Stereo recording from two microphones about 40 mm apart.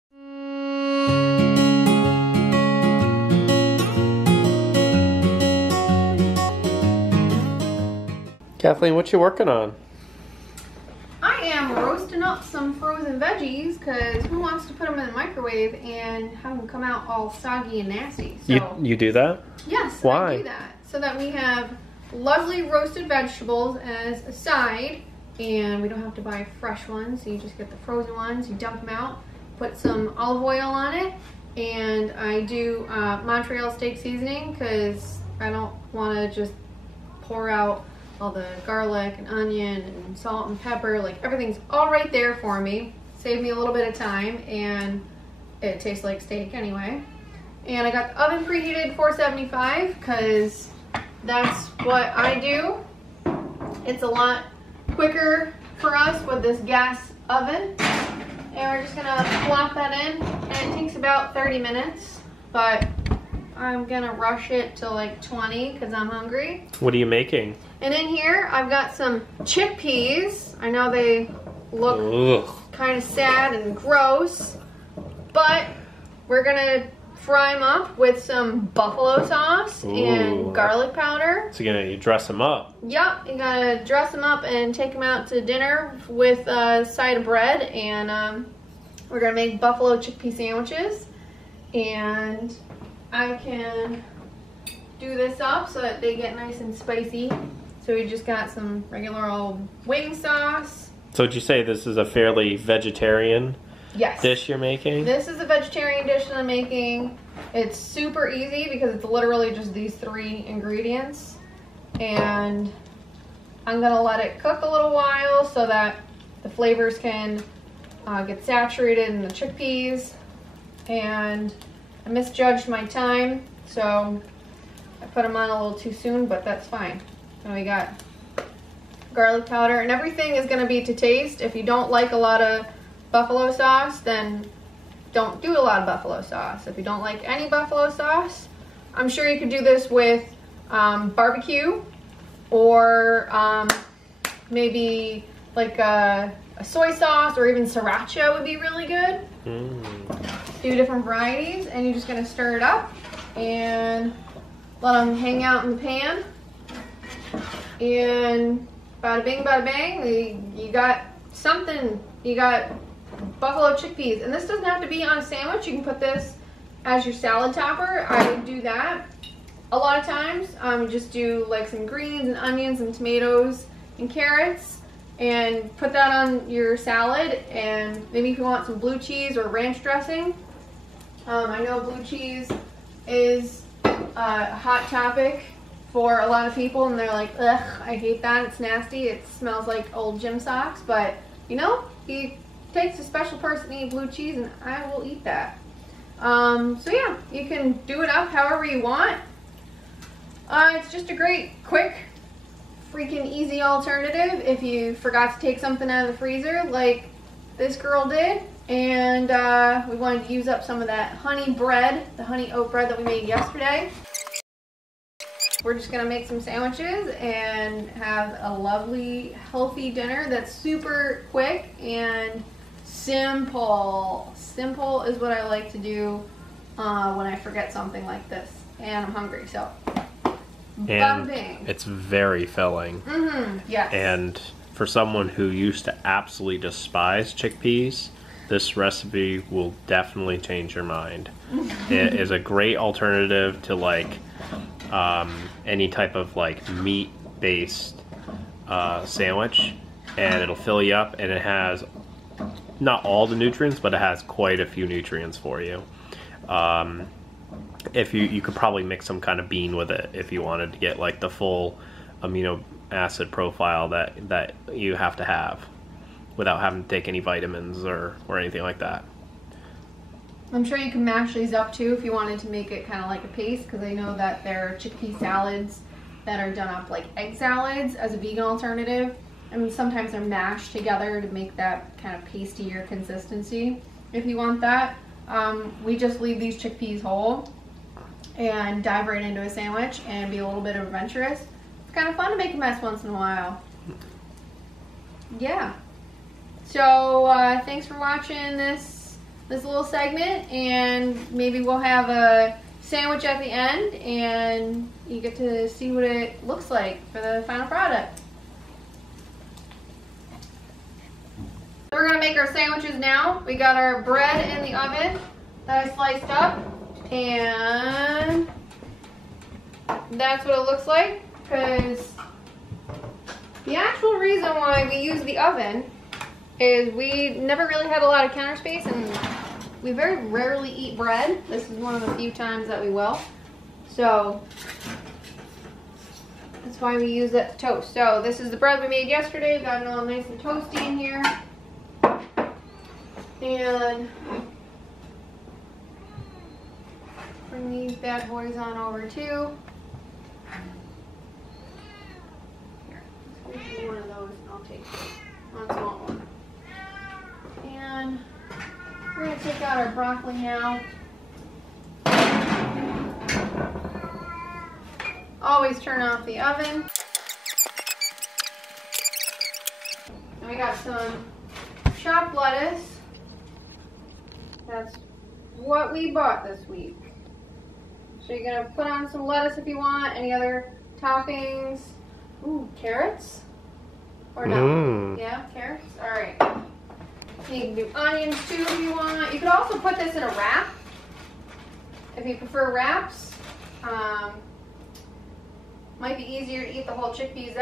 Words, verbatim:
Kathleen, what you working on? I am roasting up some frozen veggies because who wants to put them in the microwave and have them come out all soggy and nasty? So, you, you do that? Yes, Why? I do that. So that we have lovely roasted vegetables as a side, and we don't have to buy fresh ones, so you just get the frozen ones, you dump them out, put some olive oil on it, and I do uh, Montreal steak seasoning because I don't want to just pour out all the garlic and onion and salt and pepper. Like, everything's all right there for me. Save me a little bit of time, and it tastes like steak anyway. And I got the oven preheated four seventy-five because that's what I do. It's a lot quicker for us with this gas oven. And we're just gonna plop that in, and it takes about thirty minutes, but I'm gonna rush it to like twenty because I'm hungry. What are you making? And in here, I've got some chickpeas. I know they look kind of sad and gross, but we're gonna fry them up with some buffalo sauce Ooh. and garlic powder. So you're gonna you dress them up? Yep, you gotta dress them up and take them out to dinner with a side of bread, and um, we're gonna make buffalo chickpea sandwiches. And I can do this up so that they get nice and spicy. So we just got some regular old wing sauce. So would you say this is a fairly vegetarian yes. dish you're making? This is a vegetarian dish that I'm making. It's super easy because it's literally just these three ingredients. And I'm gonna let it cook a little while so that the flavors can uh, get saturated in the chickpeas. And I misjudged my time, so I put them on a little too soon, but that's fine. And we got garlic powder, and everything is gonna be to taste. If you don't like a lot of buffalo sauce, then don't do a lot of buffalo sauce. If you don't like any buffalo sauce, I'm sure you could do this with um, barbecue, or um, maybe like a, a soy sauce, or even sriracha would be really good. Mm. Do different varieties, and you're just gonna stir it up and let them hang out in the pan. And bada bing, bada bang, you got something, you got buffalo chickpeas. And this doesn't have to be on a sandwich. You can put this as your salad topper. I would do that a lot of times. Um, you just do like some greens and onions and tomatoes and carrots, and put that on your salad. And maybe if you want some blue cheese or ranch dressing. Um, I know blue cheese is a hot topic for a lot of people, and they're like, ugh, I hate that, it's nasty, it smells like old gym socks. But you know, it takes a special person to eat blue cheese, and I will eat that. Um, so yeah, you can do it up however you want. Uh, it's just a great, quick, freaking easy alternative if you forgot to take something out of the freezer like this girl did, and uh, we wanted to use up some of that honey bread, the honey oat bread that we made yesterday. We're just gonna make some sandwiches and have a lovely, healthy dinner that's super quick and simple. Simple is what I like to do uh, when I forget something like this and I'm hungry, so. And it's very filling. Mm-hmm. Yes. And for someone who used to absolutely despise chickpeas, this recipe will definitely change your mind. It is a great alternative to like um, any type of like meat-based uh, sandwich, and it'll fill you up, and it has not all the nutrients, but it has quite a few nutrients for you. Um, If you, you could probably mix some kind of bean with it if you wanted to get like the full amino acid profile that, that you have to have without having to take any vitamins or, or anything like that. I'm sure you can mash these up too if you wanted to make it kind of like a paste, because I know that there are chickpea salads that are done up like egg salads as a vegan alternative. I mean, sometimes they're mashed together to make that kind of pastier consistency if you want that. Um, we just leave these chickpeas whole and dive right into a sandwich and be a little bit adventurous. It's kind of fun to make a mess once in a while. Yeah. So uh, thanks for watching this this little segment, and maybe we'll have a sandwich at the end and you get to see what it looks like for the final product. So we're gonna make our sandwiches now. We got our bread in the oven that I sliced up, and that's what it looks like, because the actual reason why we use the oven is we never really had a lot of counter space, and we very rarely eat bread. This is one of the few times that we will. So that's why we use that to toast. So this is the bread we made yesterday. Got it all nice and toasty in here. And bring these bad boys on over too. Here, let's give me one of those and I'll take one small one. And we're going to take out our broccoli now. Always turn off the oven. And we got some chopped lettuce. That's what we bought this week. So you're gonna put on some lettuce if you want. Any other toppings? Ooh, carrots? Or no? Mm. Yeah, carrots? Alright. You can do onions too if you want. You could also put this in a wrap if you prefer wraps. Um, might be easier to eat the whole chickpeas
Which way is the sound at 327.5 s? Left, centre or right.
Centre.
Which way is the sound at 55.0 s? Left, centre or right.
Centre.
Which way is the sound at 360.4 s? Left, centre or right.
Centre.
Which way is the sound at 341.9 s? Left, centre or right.
Centre.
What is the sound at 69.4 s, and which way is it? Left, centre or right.
A woman's voice, centre.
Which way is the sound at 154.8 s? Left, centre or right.
Centre.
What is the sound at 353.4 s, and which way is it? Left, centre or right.
Cat, centre.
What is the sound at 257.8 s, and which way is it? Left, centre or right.
A woman's voice, centre.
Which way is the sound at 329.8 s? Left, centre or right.
Centre.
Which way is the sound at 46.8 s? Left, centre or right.
Centre.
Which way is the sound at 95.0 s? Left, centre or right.
Centre.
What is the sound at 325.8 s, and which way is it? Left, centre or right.
Computer keyboard, centre.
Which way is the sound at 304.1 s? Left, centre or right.
Centre.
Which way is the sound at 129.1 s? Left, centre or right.
Centre.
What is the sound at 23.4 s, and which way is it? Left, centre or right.
A woman's voice, centre.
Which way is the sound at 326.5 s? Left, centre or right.
Left.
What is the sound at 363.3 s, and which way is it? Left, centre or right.
Cat, centre.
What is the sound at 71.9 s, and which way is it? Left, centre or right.
Speech, centre.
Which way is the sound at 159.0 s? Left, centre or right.
Centre.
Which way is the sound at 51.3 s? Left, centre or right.
Centre.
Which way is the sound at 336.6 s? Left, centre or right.
Centre.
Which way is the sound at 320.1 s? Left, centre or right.
Centre.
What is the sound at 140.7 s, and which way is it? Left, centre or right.
A woman's voice, centre.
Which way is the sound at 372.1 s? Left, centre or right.
Centre.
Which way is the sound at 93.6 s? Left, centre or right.
Centre.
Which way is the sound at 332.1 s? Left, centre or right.
Centre.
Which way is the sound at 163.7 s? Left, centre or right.
Centre.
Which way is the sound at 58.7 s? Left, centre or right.
Centre.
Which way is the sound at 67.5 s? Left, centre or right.
Centre.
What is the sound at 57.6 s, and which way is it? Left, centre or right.
Door, centre.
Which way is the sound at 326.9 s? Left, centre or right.
Left.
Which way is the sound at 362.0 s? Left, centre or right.
Centre.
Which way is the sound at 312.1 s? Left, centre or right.
Centre.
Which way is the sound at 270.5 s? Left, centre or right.
Centre.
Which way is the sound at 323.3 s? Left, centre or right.
Centre.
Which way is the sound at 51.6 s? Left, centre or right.
Centre.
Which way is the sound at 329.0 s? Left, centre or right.
Centre.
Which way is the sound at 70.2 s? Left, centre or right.
Centre.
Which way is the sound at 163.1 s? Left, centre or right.
Centre.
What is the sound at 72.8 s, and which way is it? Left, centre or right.
A woman's voice, centre.